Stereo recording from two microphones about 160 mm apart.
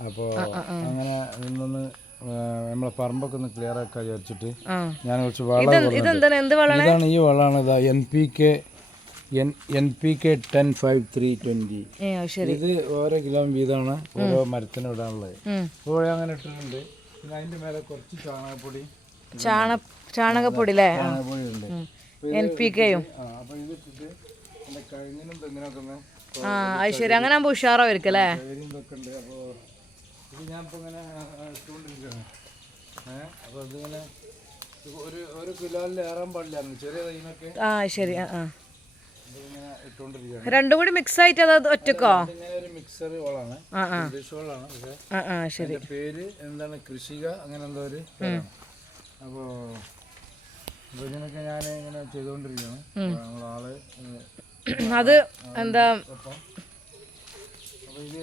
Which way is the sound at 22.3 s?
5° left (ahead or behind).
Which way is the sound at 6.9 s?
40° left (ahead or behind).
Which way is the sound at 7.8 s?
80° left.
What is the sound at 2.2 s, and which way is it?
Speech, 5° left (ahead or behind).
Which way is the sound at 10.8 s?
30° right (ahead or behind).